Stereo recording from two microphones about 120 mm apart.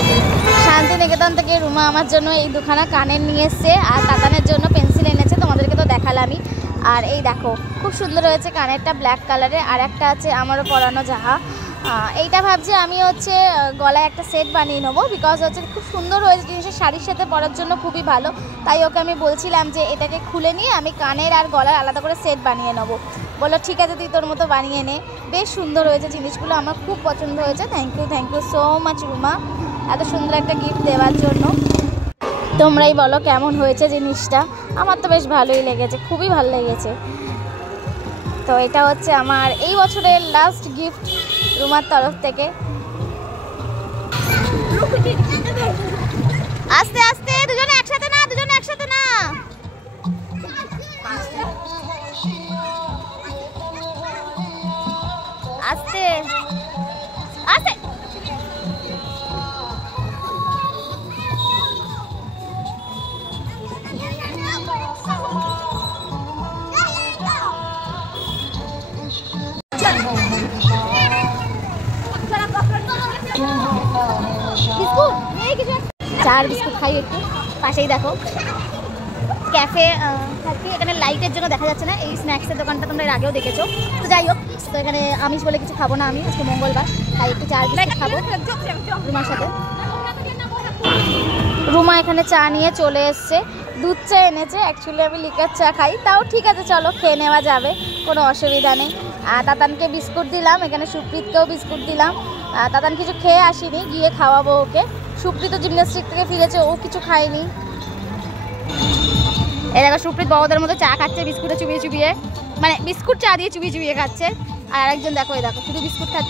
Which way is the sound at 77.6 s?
20° left (ahead or behind).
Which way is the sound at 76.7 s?
30° left (ahead or behind).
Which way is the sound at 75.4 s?
35° left (ahead or behind).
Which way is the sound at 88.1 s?
20° left (ahead or behind).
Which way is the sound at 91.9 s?
25° right (ahead or behind).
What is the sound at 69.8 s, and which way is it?
Music, 25° left (ahead or behind).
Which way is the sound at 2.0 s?
30° right (ahead or behind).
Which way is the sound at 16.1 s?
35° right (ahead or behind).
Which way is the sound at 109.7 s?
10° right (ahead or behind).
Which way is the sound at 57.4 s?
10° left (ahead or behind).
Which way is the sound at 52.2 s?
35° right (ahead or behind).